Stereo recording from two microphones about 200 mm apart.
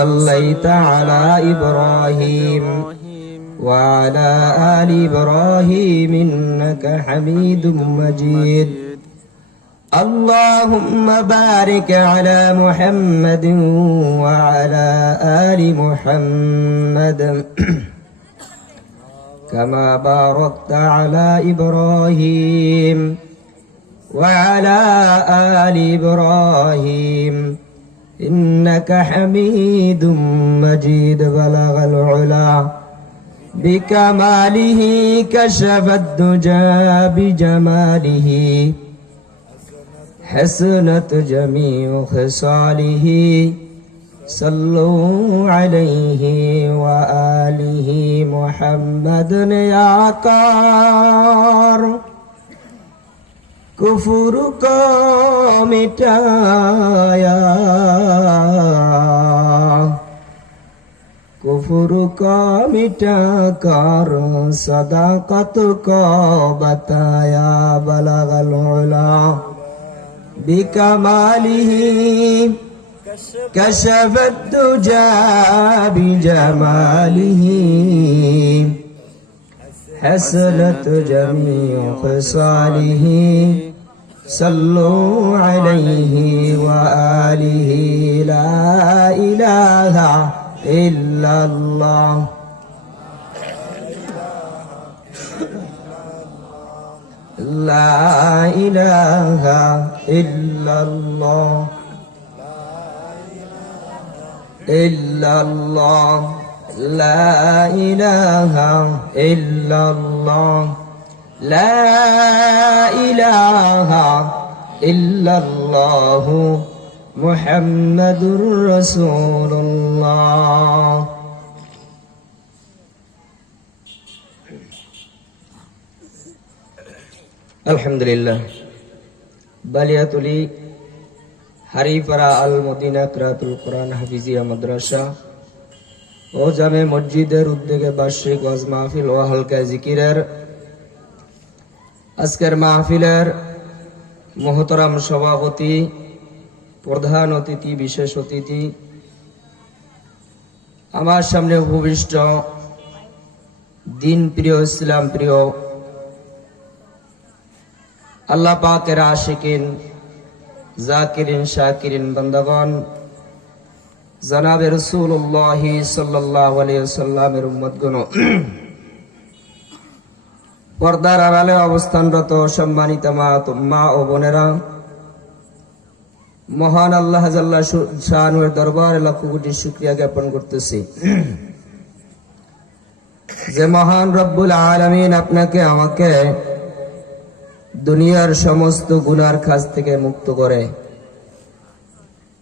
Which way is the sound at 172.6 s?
50° right (ahead or behind).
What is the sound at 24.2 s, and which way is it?
Mantra, 50° right (ahead or behind).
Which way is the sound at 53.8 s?
50° right (ahead or behind).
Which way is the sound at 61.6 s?
50° right (ahead or behind).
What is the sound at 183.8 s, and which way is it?
Mantra, 55° right (ahead or behind).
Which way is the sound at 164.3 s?
50° right (ahead or behind).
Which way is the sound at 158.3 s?
45° right (ahead or behind).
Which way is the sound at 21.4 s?
50° right (ahead or behind).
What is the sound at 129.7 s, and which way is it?
A man's voice, 50° right (ahead or behind).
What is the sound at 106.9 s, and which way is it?
Mantra, 45° right (ahead or behind).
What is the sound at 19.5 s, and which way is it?
Mantra, 50° right (ahead or behind).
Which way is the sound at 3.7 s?
50° right (ahead or behind).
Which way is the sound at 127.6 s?
50° right (ahead or behind).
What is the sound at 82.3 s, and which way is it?
Mantra, 55° right (ahead or behind).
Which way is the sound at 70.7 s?
50° right (ahead or behind).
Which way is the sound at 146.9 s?
50° right (ahead or behind).